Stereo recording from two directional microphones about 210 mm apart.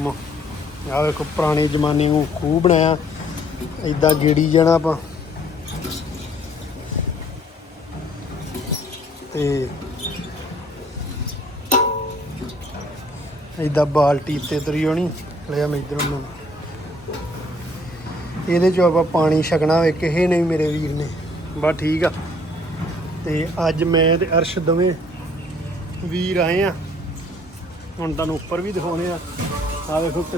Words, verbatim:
ਆ ਦੇਖੋ ਪੁਰਾਣੇ ਜ਼ਮਾਨੇ ਨੂੰ ਖੂਹ ਬਣਾਇਆ ਇਦਾਂ ਗੇੜੀ ਜਾਣਾ ਆਪਾਂ ਤੇ ਇਦਾਂ ਬਾਲਟੀ ਤੇ ਤਰੀ ਹੋਣੀ ਲਿਆ ਮੈਂ ਇਧਰ ਨੂੰ ਇਹਦੇ ਚੋਂ ਆਪਾਂ ਪਾਣੀ ਛਕਣਾ ਵੇ ਕਿਸੇ ਨੇ ਵੀ ਮੇਰੇ ਵੀਰ ਨੇ ਬਸ ਠੀਕ ਆ। ਤੇ ਅੱਜ ਮੈਂ ਤੇ ਅਰਸ਼ ਦੋਵੇਂ ਵੀਰ ਆਏ ਆ ਹੁਣ ਤੁਹਾਨੂੰ ਉੱਪਰ ਵੀ ਦਿਖਾਉਣੇ ਆ। ਆ ਵੇਖੋ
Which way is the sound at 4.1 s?
30° left (ahead or behind).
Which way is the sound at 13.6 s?
10° left (ahead or behind).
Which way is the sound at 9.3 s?
15° left (ahead or behind).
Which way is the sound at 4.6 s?
10° left (ahead or behind).